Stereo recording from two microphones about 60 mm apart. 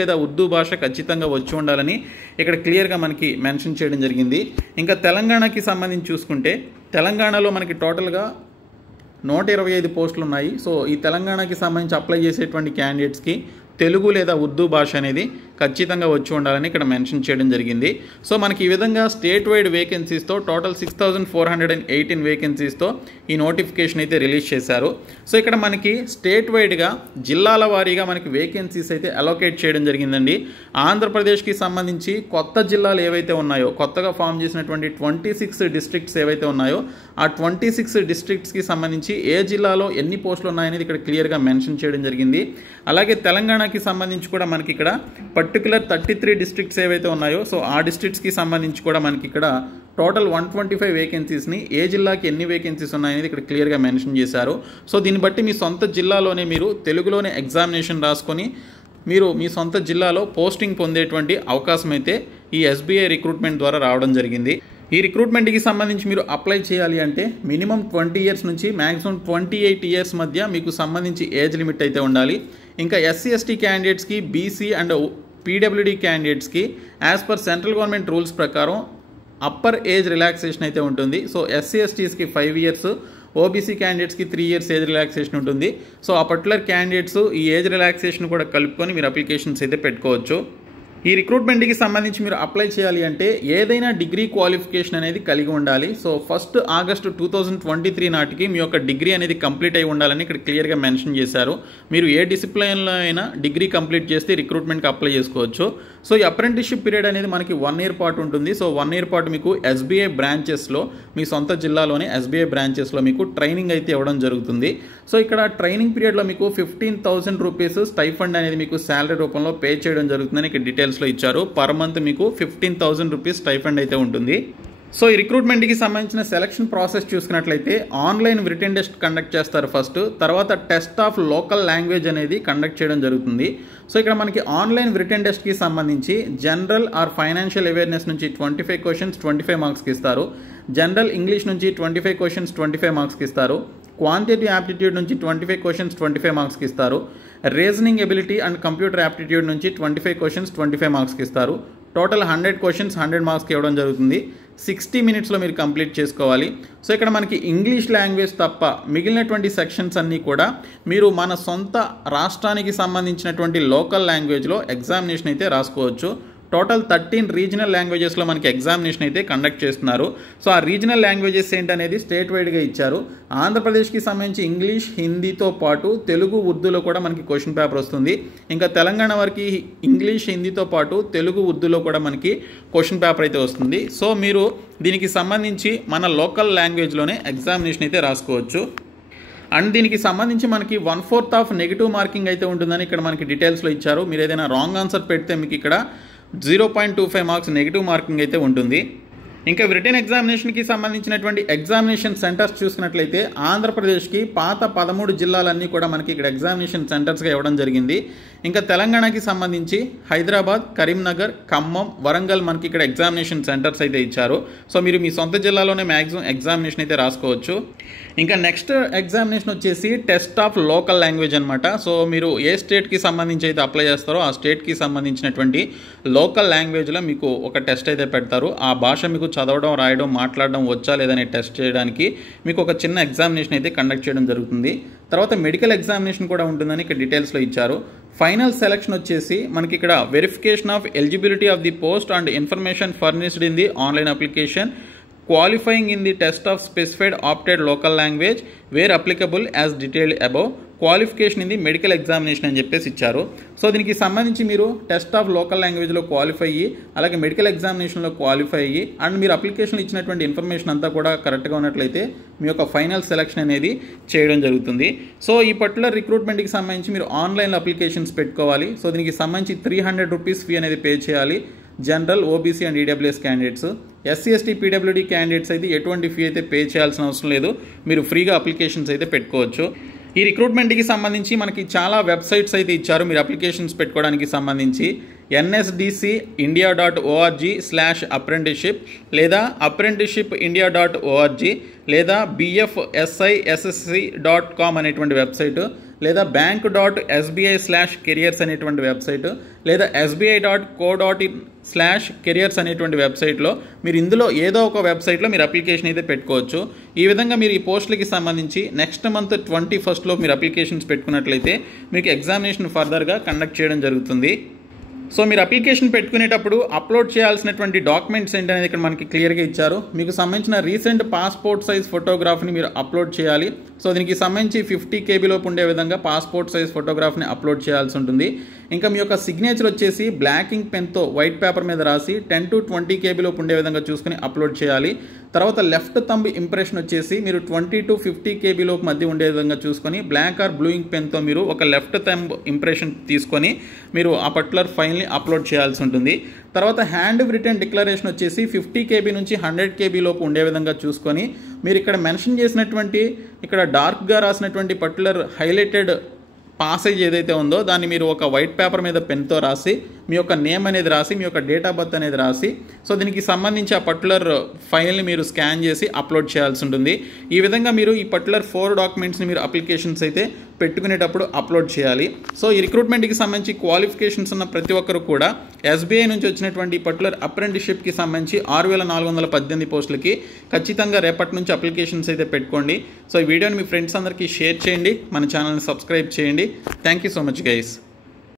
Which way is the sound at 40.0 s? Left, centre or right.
Right.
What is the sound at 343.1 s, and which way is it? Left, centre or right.
Speech, right.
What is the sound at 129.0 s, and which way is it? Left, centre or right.
A man's voice, centre.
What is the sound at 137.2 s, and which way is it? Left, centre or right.
Speech, right.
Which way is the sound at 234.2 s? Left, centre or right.
Right.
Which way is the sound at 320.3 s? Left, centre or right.
Right.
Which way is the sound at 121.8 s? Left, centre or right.
Right.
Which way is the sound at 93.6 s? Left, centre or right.
Right.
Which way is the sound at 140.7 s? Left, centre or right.
Right.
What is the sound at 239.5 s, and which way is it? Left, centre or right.
A man's voice, right.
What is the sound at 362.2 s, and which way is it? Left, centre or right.
Speech, right.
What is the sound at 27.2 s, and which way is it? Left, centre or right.
A man's voice, centre.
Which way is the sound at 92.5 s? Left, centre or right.
Right.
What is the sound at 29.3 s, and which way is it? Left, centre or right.
Speech, right.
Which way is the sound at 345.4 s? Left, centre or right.
Right.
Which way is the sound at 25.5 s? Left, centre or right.
Right.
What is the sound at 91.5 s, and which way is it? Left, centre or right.
A man's voice, right.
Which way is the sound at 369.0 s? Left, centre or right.
Right.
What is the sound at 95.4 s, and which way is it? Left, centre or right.
Speech, right.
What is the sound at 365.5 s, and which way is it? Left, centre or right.
Speech, centre.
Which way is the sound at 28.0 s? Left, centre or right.
Right.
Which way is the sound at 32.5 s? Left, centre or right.
Right.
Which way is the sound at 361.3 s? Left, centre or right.
Right.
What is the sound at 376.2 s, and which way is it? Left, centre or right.
Speech, right.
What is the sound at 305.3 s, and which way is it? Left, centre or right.
A man's voice, right.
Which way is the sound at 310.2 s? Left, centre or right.
Centre.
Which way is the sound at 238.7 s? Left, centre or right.
Right.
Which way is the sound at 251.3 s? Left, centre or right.
Right.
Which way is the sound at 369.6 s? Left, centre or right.
Right.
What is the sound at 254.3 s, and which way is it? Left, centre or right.
A man's voice, right.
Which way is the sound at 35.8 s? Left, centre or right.
Right.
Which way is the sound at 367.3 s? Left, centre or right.
Right.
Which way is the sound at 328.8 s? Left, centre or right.
Right.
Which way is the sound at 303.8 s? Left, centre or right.
Centre.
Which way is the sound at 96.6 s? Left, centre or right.
Centre.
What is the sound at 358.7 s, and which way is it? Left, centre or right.
A man's voice, centre.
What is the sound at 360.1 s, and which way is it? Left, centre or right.
A man's voice, centre.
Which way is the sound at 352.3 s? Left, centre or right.
Right.